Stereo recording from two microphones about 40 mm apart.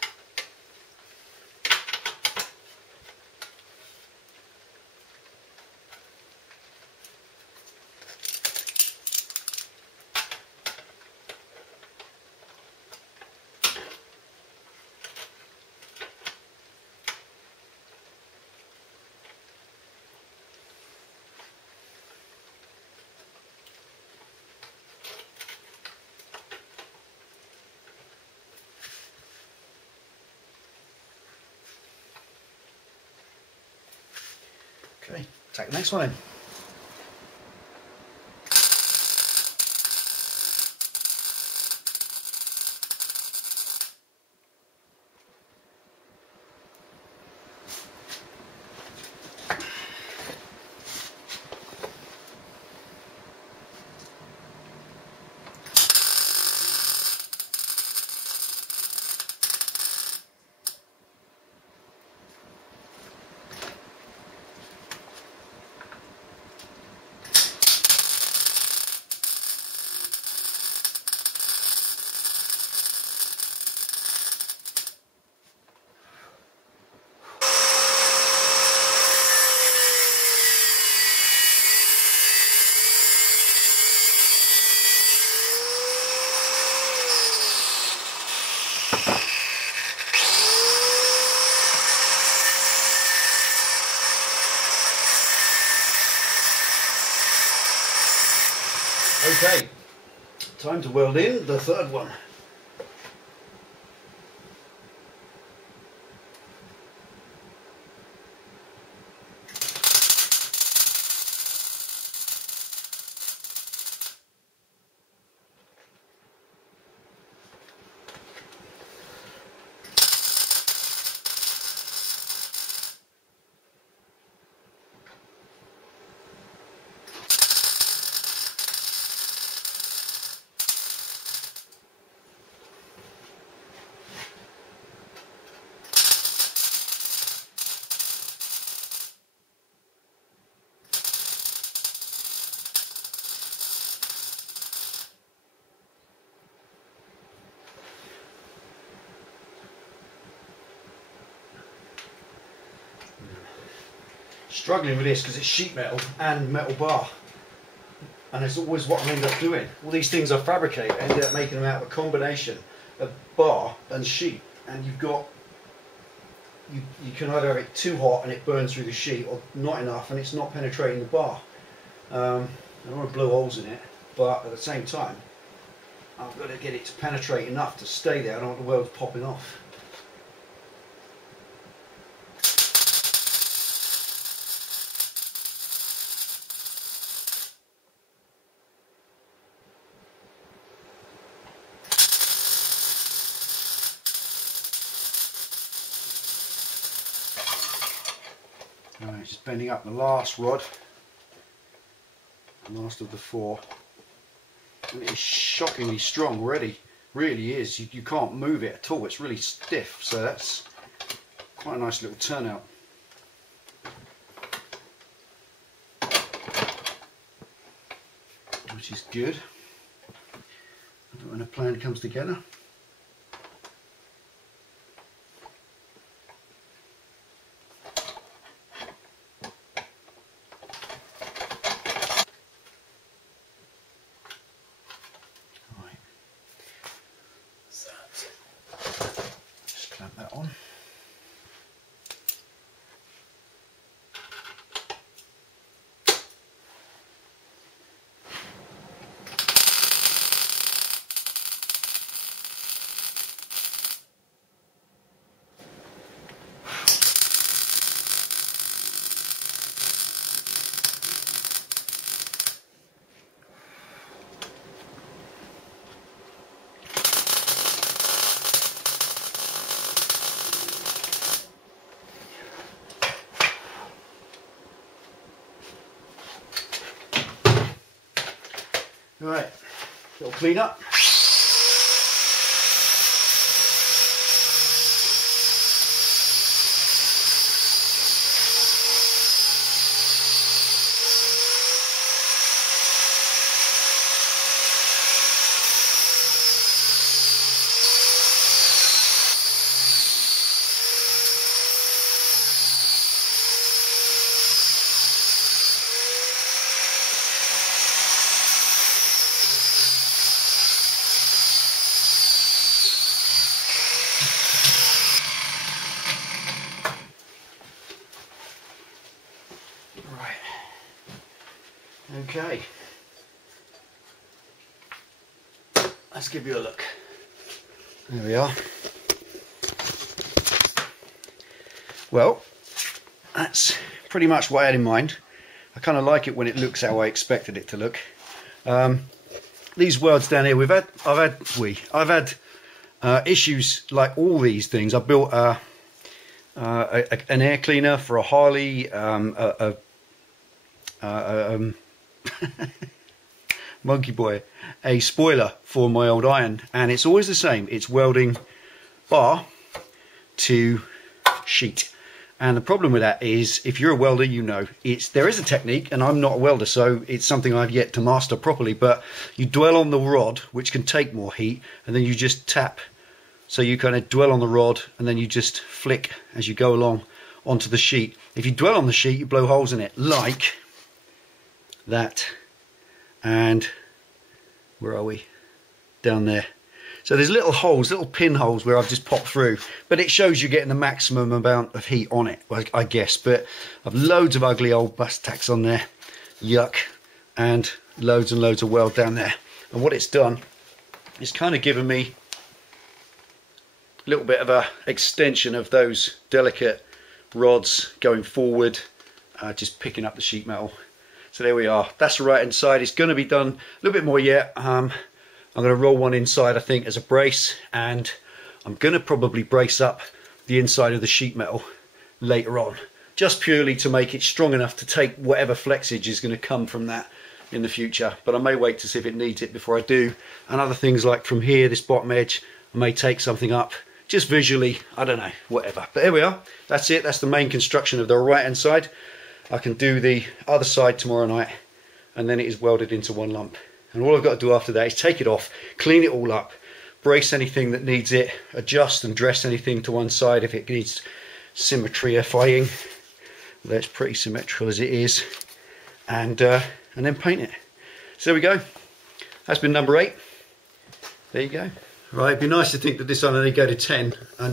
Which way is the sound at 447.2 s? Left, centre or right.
Centre.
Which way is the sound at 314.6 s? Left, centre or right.
Centre.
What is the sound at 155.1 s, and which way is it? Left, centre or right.
Speech, left.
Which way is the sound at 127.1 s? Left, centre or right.
Centre.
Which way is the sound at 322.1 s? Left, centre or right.
Centre.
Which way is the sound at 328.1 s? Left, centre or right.
Right.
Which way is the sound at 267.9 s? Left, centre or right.
Centre.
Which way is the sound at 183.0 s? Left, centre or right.
Centre.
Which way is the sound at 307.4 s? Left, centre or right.
Centre.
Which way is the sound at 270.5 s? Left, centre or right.
Centre.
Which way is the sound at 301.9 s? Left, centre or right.
Centre.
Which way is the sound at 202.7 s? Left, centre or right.
Left.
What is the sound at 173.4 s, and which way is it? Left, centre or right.
Speech, left.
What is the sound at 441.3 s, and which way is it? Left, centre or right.
Speech, centre.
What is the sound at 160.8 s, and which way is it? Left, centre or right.
Speech, left.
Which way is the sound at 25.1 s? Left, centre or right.
Left.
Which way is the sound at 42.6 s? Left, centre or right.
Left.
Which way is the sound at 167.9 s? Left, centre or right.
Left.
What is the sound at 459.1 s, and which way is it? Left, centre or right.
Speech, centre.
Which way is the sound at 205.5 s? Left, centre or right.
Left.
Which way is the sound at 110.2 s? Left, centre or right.
Centre.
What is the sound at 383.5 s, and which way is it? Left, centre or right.
Speech, right.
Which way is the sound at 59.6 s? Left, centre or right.
Centre.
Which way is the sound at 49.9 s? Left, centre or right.
Centre.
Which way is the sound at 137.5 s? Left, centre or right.
Centre.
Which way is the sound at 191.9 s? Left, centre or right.
Centre.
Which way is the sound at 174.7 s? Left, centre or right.
Centre.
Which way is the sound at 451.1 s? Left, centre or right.
Centre.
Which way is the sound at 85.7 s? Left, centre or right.
Centre.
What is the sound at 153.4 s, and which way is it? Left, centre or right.
Boat, centre.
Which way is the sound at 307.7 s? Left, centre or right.
Centre.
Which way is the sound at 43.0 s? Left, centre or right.
Centre.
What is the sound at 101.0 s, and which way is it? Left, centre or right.
Speech, centre.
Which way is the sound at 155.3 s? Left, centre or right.
Centre.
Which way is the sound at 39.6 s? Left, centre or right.
Centre.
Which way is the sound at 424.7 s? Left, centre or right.
Right.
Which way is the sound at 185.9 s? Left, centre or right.
Centre.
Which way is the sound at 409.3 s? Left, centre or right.
Centre.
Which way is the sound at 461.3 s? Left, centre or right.
Centre.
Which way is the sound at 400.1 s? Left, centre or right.
Centre.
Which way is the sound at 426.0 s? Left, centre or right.
Right.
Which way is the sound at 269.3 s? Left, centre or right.
Centre.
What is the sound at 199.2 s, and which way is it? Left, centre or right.
Speech, left.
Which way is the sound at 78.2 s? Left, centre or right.
Centre.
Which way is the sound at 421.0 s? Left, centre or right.
Right.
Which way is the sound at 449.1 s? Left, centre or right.
Centre.